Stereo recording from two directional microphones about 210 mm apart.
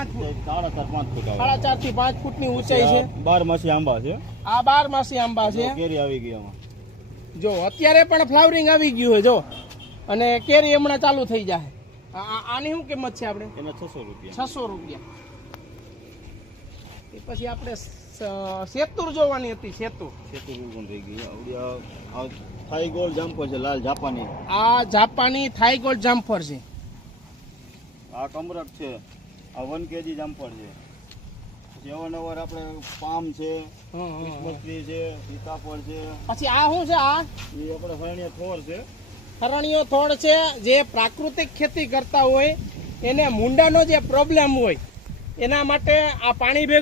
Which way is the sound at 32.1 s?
15° left (ahead or behind).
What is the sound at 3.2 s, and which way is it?
A man's voice, 40° right (ahead or behind).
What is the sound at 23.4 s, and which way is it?
Speech, 25° left (ahead or behind).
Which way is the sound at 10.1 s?
30° left (ahead or behind).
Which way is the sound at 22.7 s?
30° left (ahead or behind).